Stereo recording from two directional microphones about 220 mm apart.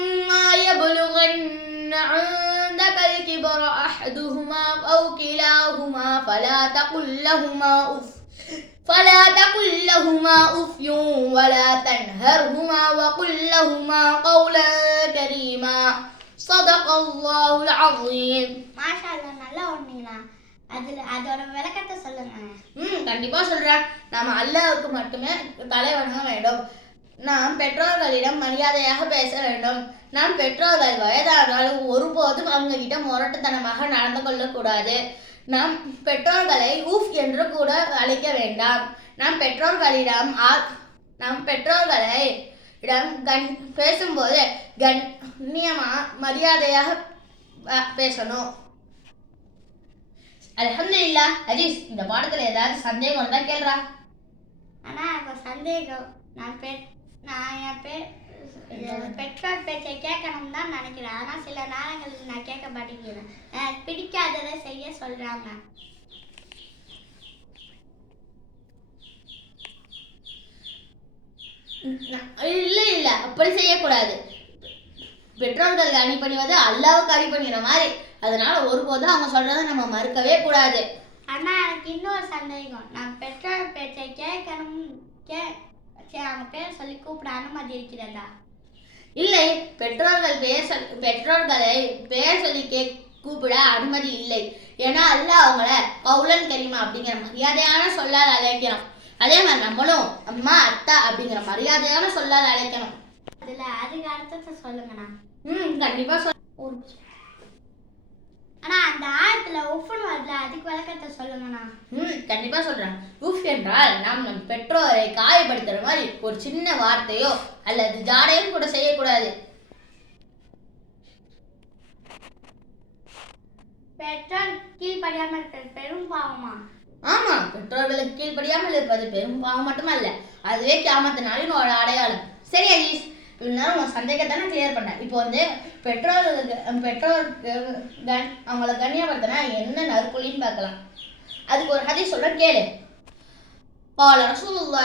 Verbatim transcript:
إما يبلغن عندك الكبر أحدهما أو كلاهما فلا تقل لهما أف فلا تقل لهما أف ولا تنهرهما وقل لهما قولا كريما صدق الله العظيم. மாஷாஅல்லாஹ் நல்லா ஓடுனீங்களா? அதுல அதோட விளக்கத்தை சொல்லுங்க. ம் கண்டிப்பா சொல்றேன். நாம அல்லாஹ்வுக்கு மட்டுமே தலை வணங்க வேண்டும். நாம் பெற்றோர்களிடம் மரியாதையாக பேச வேண்டும். நாம் பெற்றோர்கள் வயதானாலும் ஒருபோதும் அவங்க கிட்ட முரட்டுத்தனமாக நடந்து கொள்ளக்கூடாது. நாம் பெற்றோர்களை ஊஃப் என்று கூட அழைக்க வேண்டாம். நாம் பெற்றோர்களிடம் நம் பெற்றோர்களை இடம் கண் பேசும்போது கண்ணியமாக மரியாதையாக பேசணும். அல்ஹம்துலில்லாஹ். அஜீஸ், இந்த பாடத்தில் ஏதாவது சந்தேகம் இருந்தால் கேள்றா. ஆனால் இப்போ சந்தேகம் நான் பெ நான் என் பெ பெற்றோர் பேச்சை கேட்கணும்னு தான் நினைக்கிறேன். ஆனால் சில நேரங்களில் நான் கேட்க மாட்டேங்கிறேன். எனக்கு பிடிக்காததை செய்ய சொல்கிறாங்க. இல்லை இல்லை அப்படி செய்யக்கூடாது. பெற்றோர்களுக்கு அடிபணிவது அல்லாவுக்கு அடிபணிகிற மாதிரி. அதனால ஒருபோதும் அவங்க சொல்றதை நம்ம மறுக்கவே கூடாது. ஆனா எனக்கு இன்னொரு சந்தேகம். நான் பெற்றோர் பேச்சை கேட்கணும் கே அவங்க பேர் சொல்லி கூப்பிட அனுமதி இருக்கிறதா? இல்லை, பெற்றோர்கள் பேர் சொல் பெற்றோர்களை பேர் சொல்லி கே கூப்பிட அனுமதி இல்லை. ஏன்னா அல்லாஹ் அவங்கள கௌலன் கரீமா அப்படிங்கிற மரியாதையான சொல்லால் அழைக்கணும். அதே மாதிரி நம்மளும் அம்மா அத்தா அப்படிங்கிற மரியாதையான சொல்லால் அழைக்கணும். அதுல அதுக்கு அர்த்தத்தை சொல்லுங்கண்ணா. ம் கண்டிப்பா சொல். ஆனா அந்த ஆயத்துல உஃப்னு வருதுல, அதுக்கு விளக்கத்தை சொல்லுங்கண்ணா. ம் கண்டிப்பா சொல்றேன். உஃப் என்றால் நாம் நம் பெற்றோரை காயப்படுத்துற மாதிரி ஒரு சின்ன வார்த்தையோ அல்லது ஜாடையும் கூட செய்யக்கூடாது. பெற்றோர் கீழ்படியாமல் இருப்பது பெரும் பாவமா? ஆமா, பெற்றோர்களுக்கு கீழ்படியாமல் இருப்பது பெரும் பாவம் மட்டுமல்ல, அதுவே கியாமத்து நாளின் ஒரு அடையாளம். சரி அஜீஸ், இருந்தாலும் உங்க சந்தேகத்தானே கிளியர் பண்ண. இப்போ வந்து பெற்றோர்களுக்கு பெற்றோர் அவங்கள கண்ணியப்படுத்தினா என்ன நற்கூலின்னு பார்க்கலாம். அதுக்கு ஒரு ஹதீஸ் சொல்ற கேளு. قال رسول الله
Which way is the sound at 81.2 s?
5° right (ahead or behind).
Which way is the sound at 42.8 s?
15° right (ahead or behind).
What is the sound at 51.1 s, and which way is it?
A woman's voice, 20° right (ahead or behind).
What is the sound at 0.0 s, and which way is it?
Child singing, 20° right (ahead or behind).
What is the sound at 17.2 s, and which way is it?
Child singing, 15° right (ahead or behind).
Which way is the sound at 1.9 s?
20° right (ahead or behind).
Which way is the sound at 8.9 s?
20° right (ahead or behind).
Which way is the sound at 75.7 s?
20° right (ahead or behind).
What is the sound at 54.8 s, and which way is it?
A child's voice, 5° right (ahead or behind).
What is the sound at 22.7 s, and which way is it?
A woman's voice, 20° right (ahead or behind).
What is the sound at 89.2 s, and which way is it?
A woman's voice, 25° right (ahead or behind).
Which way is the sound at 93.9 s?
45° right (ahead or behind).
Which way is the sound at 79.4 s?
20° right (ahead or behind).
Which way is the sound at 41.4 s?
15° right (ahead or behind).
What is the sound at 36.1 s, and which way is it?
A woman's voice, 20° right (ahead or behind).